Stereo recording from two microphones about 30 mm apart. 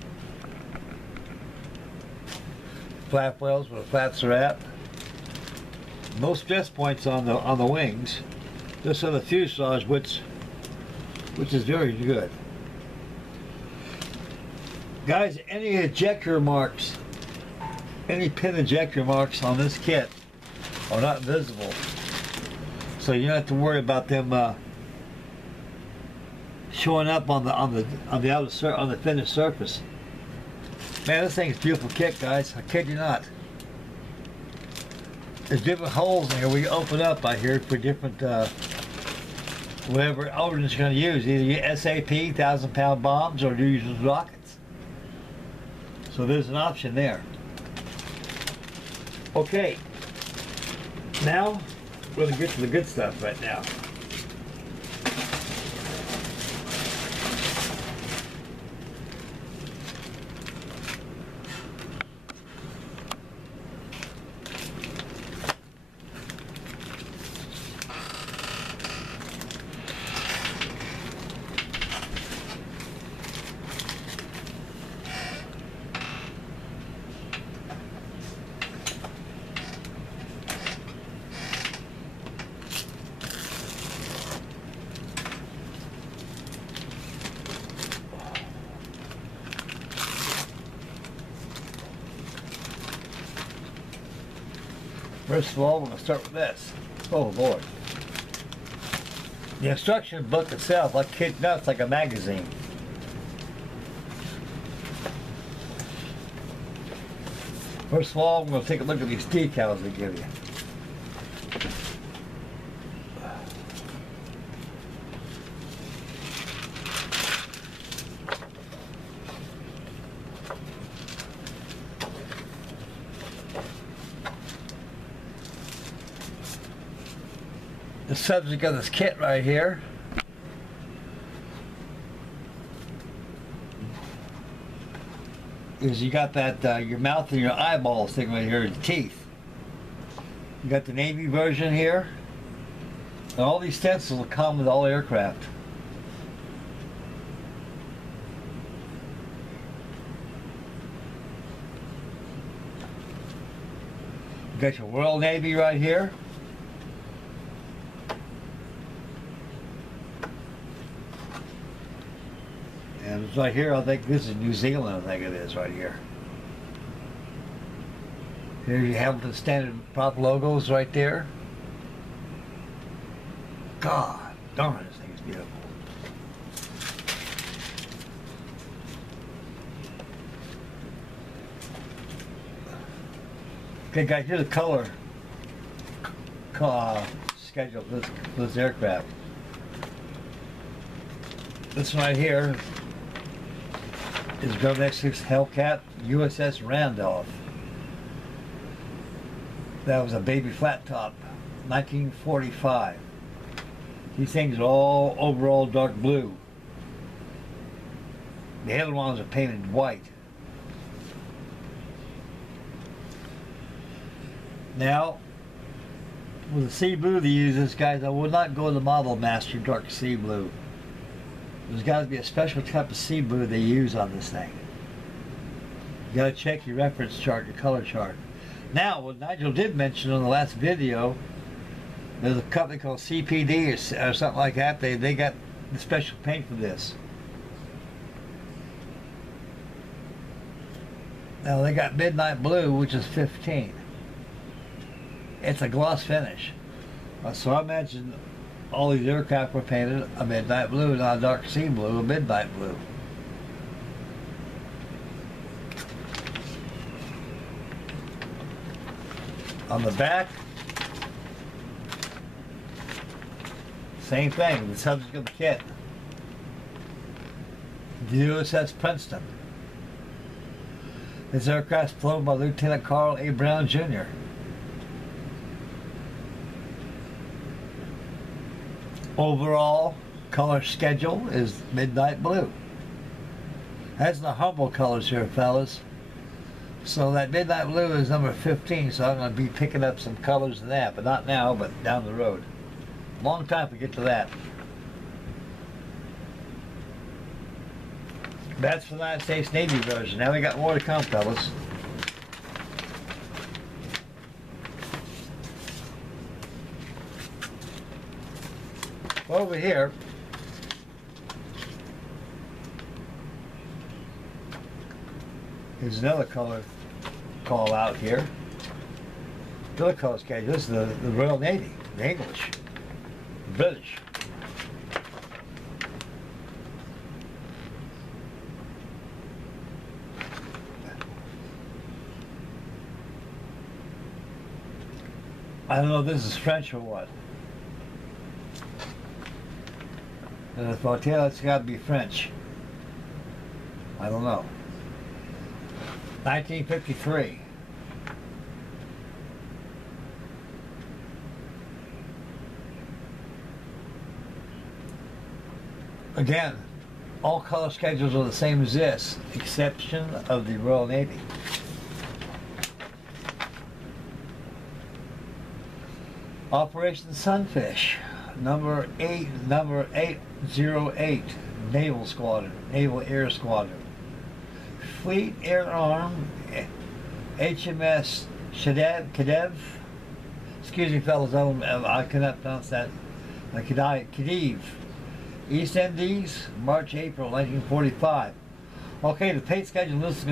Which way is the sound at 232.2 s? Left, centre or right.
Centre.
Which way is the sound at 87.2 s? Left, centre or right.
Centre.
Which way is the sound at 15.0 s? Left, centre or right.
Centre.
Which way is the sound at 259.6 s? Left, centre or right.
Centre.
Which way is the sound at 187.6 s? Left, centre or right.
Centre.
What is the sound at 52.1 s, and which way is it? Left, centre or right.
Speech, centre.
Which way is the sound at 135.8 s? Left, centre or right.
Centre.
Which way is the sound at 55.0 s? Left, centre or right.
Centre.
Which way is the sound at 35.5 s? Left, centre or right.
Centre.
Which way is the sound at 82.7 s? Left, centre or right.
Centre.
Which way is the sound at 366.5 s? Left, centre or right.
Centre.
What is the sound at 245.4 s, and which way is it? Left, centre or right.
Speech, centre.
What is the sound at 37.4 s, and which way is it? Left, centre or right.
Speech, centre.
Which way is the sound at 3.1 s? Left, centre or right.
Centre.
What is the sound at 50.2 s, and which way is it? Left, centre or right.
Rain on surface, left.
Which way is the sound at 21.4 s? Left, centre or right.
Centre.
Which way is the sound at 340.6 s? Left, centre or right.
Centre.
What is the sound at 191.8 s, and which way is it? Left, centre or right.
Speech, centre.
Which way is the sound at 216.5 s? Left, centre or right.
Centre.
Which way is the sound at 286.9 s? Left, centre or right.
Centre.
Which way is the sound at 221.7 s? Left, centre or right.
Centre.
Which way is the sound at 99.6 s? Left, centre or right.
Centre.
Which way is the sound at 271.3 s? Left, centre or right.
Centre.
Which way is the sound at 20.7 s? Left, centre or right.
Centre.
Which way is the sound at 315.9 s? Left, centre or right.
Centre.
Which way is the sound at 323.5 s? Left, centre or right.
Centre.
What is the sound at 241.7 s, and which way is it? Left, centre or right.
Speech, centre.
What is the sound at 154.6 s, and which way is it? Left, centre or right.
Speech, centre.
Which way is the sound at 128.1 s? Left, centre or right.
Centre.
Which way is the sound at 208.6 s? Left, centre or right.
Centre.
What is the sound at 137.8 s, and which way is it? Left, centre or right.
Speech, centre.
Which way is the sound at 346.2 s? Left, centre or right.
Centre.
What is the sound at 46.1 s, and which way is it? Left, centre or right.
Speech, centre.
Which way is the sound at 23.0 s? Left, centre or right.
Centre.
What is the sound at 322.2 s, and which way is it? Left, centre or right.
Speech, centre.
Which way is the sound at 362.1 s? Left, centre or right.
Centre.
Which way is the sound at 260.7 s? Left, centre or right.
Centre.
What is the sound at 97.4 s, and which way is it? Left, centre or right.
Crumpling, centre.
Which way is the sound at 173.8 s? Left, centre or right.
Centre.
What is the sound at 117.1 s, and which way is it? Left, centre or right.
Crushing, centre.